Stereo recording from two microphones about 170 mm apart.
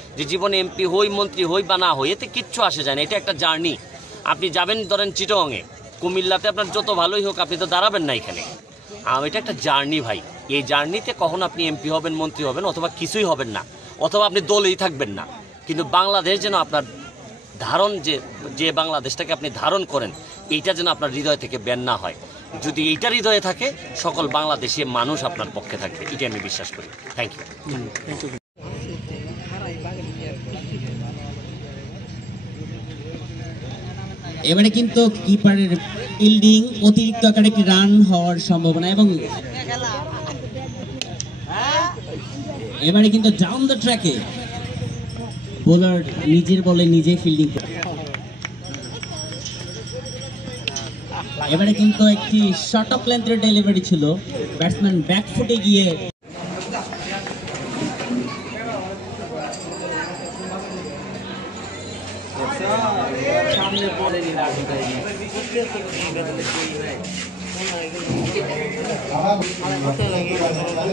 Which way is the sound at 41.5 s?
65° left (ahead or behind).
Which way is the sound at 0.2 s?
5° left (ahead or behind).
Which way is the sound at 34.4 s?
70° left (ahead or behind).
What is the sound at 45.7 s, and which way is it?
A man's voice, 70° left (ahead or behind).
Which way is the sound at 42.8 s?
70° left (ahead or behind).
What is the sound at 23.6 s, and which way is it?
A man's voice, 10° left (ahead or behind).